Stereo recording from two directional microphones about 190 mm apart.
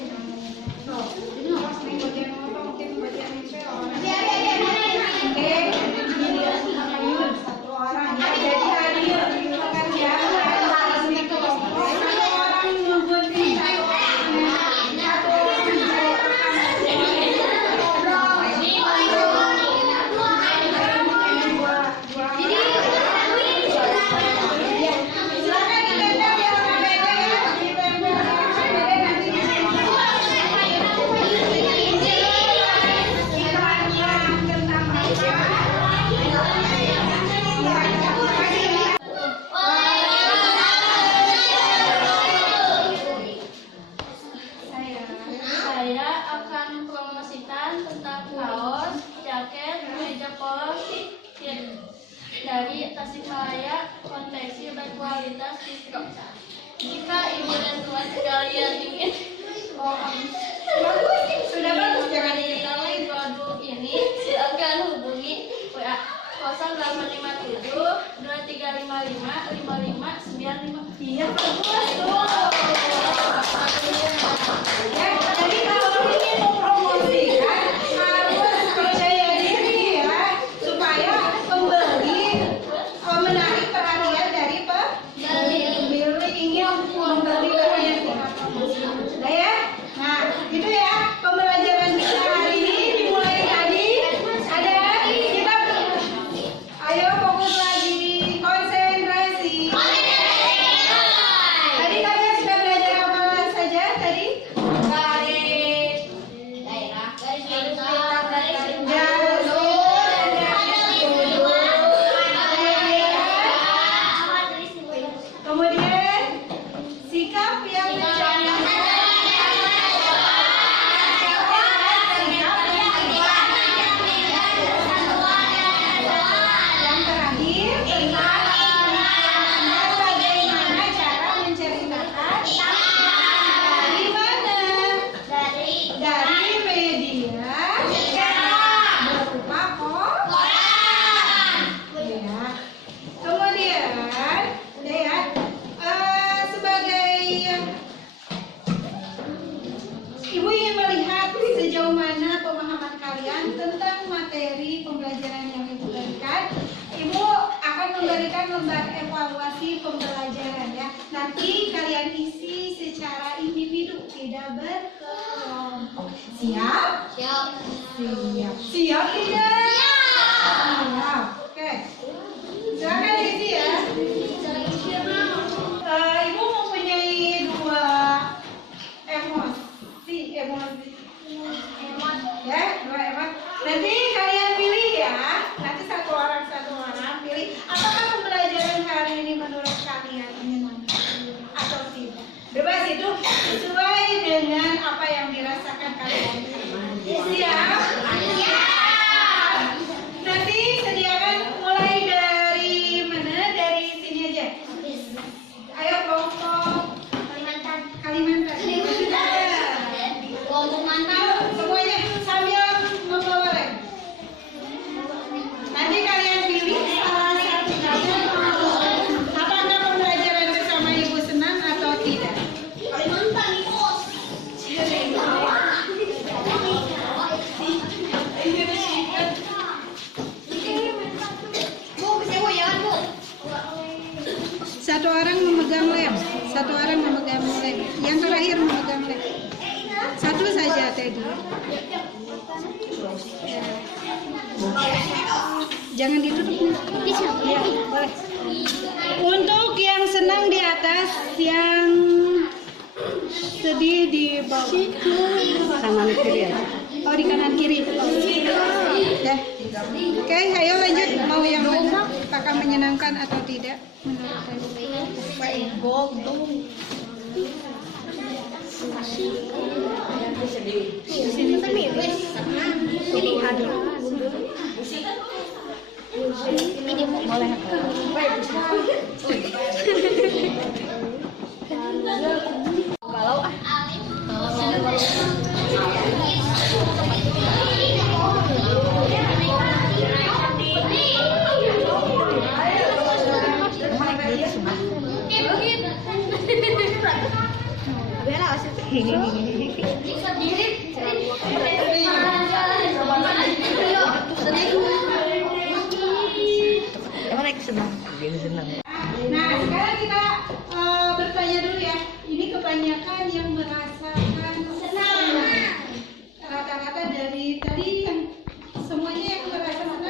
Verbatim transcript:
Dari Tasikmalaya, konveksi berkualitas distro. Jika ibu dan teman sekalian ingin oh, bagus, sudah bagus, jangan diketahui produk ini, silakan hubungi W A nol delapan lima tujuh dua tiga lima lima lima lima sembilan lima. Iya, bagus tuh. Ya, jadi kalau ingin mempromosikan harus percaya diri ya, supaya pembeli menarik perhatian dari pembeli ingin membeli barang yang kita promosi. Sudah ya? Nah, itu ya pembelajaran kita hari ini dimulai tadi. Ada kita, ayo fokus lagi, konsentrasi. Tadi kalian sudah belajar apa saja tadi? Garis daerah, garis bintang, garis jalur. Kemudian sikap yang mencerminkan yang terakhir tentang bagaimana cara menceritakan dari mana? Dari dari media berupa koran. Ya. Kemudian udah ya. Ibu ingin melihat sejauh mana pemahaman kalian tentang materi pembelajaran yang Ibu berikan. Ibu akan memberikan lembar evaluasi pembelajaran ya. Nanti kalian isi secara individu, tidak berkelompok. Siap? Siap. Siap. Siap tidak? Siap. Oke. Silakan isi ya. Uh, Ibu mempunyai dua Emosi, emosi. Ya, dua emosi. Nanti kalian pilih ya. Nanti satu orang satu orang pilih. Apakah pembelajaran hari ini menurut kalian menyenangkan atau tidak? Bebas, itu sesuai dengan apa yang dirasakan kalian. Siap? Siap. Nanti sediakan mulai dari mana? Dari sini aja. Ayo kelompok Kalimantan. Kalimantan. Kelompok Mantau. Semuanya sambil membawa lem. Nanti kalian pilih salah satu. Apakah pembelajaran bersama ibu senang atau tidak? Kalimantan ikut. Satu orang memegang lem, satu orang memegang lem, yang terakhir memegang lem. Satu saja tadi. Ya. Jangan ditutup. Ya, boleh. Untuk yang senang di atas, yang sedih di bawah. Kanan kiri ya. Oh, di kanan kiri. Ya. Oke, ayo lanjut. Mau yang mana? Apakah menyenangkan atau tidak? Boleh. Kalau nah, sekarang kita uh, bertanya dulu ya. Ini kebanyakan yang merasakan senang. Rata-rata dari tadi yang semuanya yang merasa senang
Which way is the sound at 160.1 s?
Centre (ahead or behind).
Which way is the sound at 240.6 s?
Centre (ahead or behind).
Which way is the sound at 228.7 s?
Centre (ahead or behind).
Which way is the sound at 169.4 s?
Centre (ahead or behind).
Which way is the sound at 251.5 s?
45° right (ahead or behind).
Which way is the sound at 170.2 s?
Centre (ahead or behind).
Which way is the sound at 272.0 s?
Centre (ahead or behind).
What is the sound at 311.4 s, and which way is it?
A woman's voice, centre (ahead or behind).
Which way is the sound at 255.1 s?
Centre (ahead or behind).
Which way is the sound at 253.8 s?
45° right (ahead or behind).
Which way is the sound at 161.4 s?
Centre (ahead or behind).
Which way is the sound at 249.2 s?
45° right (ahead or behind).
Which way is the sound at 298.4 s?
Centre (ahead or behind).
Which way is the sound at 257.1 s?
45° right (ahead or behind).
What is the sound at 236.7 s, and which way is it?
Speech, 50° right (ahead or behind).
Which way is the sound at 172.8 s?
Centre (ahead or behind).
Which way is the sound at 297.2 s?
Centre (ahead or behind).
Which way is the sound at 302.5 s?
Centre (ahead or behind).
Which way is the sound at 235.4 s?
Centre (ahead or behind).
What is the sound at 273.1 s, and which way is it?
A woman's voice, 20° right (ahead or behind).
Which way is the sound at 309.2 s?
Centre (ahead or behind).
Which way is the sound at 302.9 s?
Centre (ahead or behind).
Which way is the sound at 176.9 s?
Centre (ahead or behind).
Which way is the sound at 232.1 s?
Centre (ahead or behind).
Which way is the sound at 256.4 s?
Centre (ahead or behind).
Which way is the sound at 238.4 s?
Centre (ahead or behind).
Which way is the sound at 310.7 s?
15° right (ahead or behind).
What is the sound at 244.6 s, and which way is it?
Speech, centre (ahead or behind).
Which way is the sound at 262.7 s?
50° right (ahead or behind).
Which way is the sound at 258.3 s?
Centre (ahead or behind).